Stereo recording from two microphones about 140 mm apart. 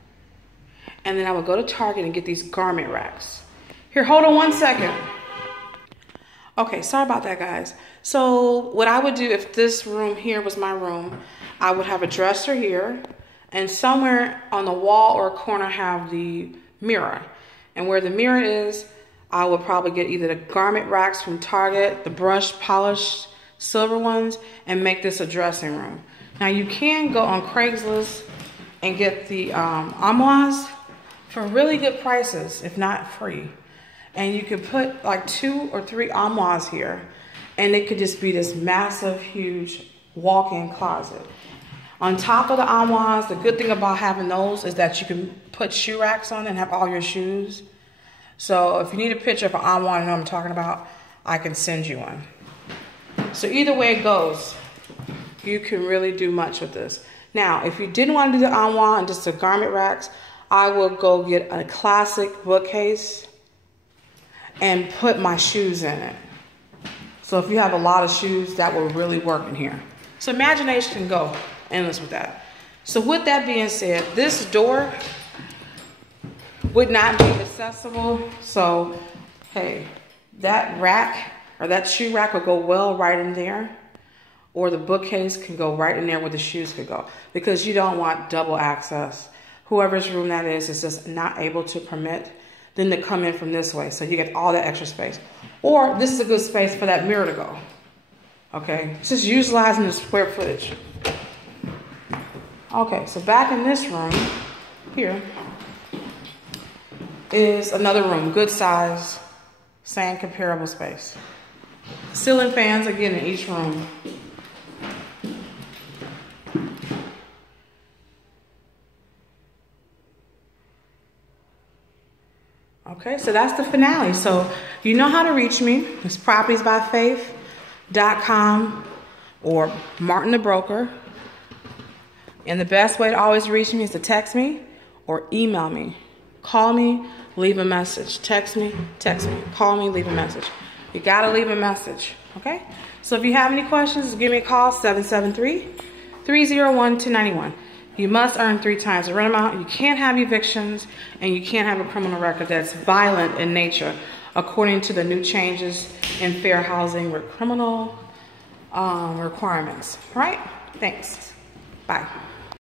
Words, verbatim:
And then I would go to Target and get these garment racks. Here, hold on one second. Okay, sorry about that, guys. So what I would do if this room here was my room, I would have a dresser here, and somewhere on the wall or corner have the mirror. And where the mirror is, I would probably get either the garment racks from Target, the brush polished silver ones, and make this a dressing room. Now you can go on Craigslist and get the um, armoires for really good prices, if not free. And you could put like two or three armoires here, and it could just be this massive, huge walk-in closet. On top of the armoires, the good thing about having those is that you can put shoe racks on and have all your shoes. So if you need a picture of an armoire, I know what I'm talking about, I can send you one. So either way it goes, you can really do much with this. Now, if you didn't want to do the armoire and just the garment racks, I will go get a classic bookcase and put my shoes in it. So if you have a lot of shoes, that will really work in here. So imagination can go endless with that. So with that being said, this door would not be accessible. So, hey, that rack or that shoe rack will go well right in there. Or the bookcase can go right in there where the shoes could go. Because you don't want double access. Whoever's room that is is just not able to permit them to come in from this way. So you get all that extra space. Or this is a good space for that mirror to go. Okay, it's just utilizing the square footage. Okay, so back in this room here is another room, good size, same comparable space. Ceiling fans again in each room. Okay, so that's the finale. So you know how to reach me. It's properties by faith dot com or Martin the Broker. And the best way to always reach me is to text me or email me. Call me, leave a message. Text me, text me. Call me, leave a message. You gotta leave a message, okay? So if you have any questions, give me a call, seven seven three, three zero one, two nine one. You must earn three times the rent amount. You can't have evictions, and you can't have a criminal record that's violent in nature, according to the new changes in fair housing with criminal um, requirements. All right? Thanks. Bye.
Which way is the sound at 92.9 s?
20° left (ahead or behind).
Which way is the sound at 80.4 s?
15° left (ahead or behind).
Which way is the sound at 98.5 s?
15° left (ahead or behind).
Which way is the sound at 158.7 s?
15° left (ahead or behind).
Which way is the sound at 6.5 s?
Centre (ahead or behind).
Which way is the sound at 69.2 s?
10° left (ahead or behind).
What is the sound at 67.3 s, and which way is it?
Speech, 20° left (ahead or behind).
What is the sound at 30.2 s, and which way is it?
Speech, centre (ahead or behind).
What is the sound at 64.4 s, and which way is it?
Speech, 20° left (ahead or behind).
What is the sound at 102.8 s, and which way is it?
Speech, 20° left (ahead or behind).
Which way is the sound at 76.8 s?
15° left (ahead or behind).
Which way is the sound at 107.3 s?
20° left (ahead or behind).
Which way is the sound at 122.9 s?
15° left (ahead or behind).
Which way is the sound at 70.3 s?
Centre (ahead or behind).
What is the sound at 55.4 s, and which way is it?
Speech, 10° left (ahead or behind).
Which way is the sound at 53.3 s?
Centre (ahead or behind).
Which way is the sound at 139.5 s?
30° left (ahead or behind).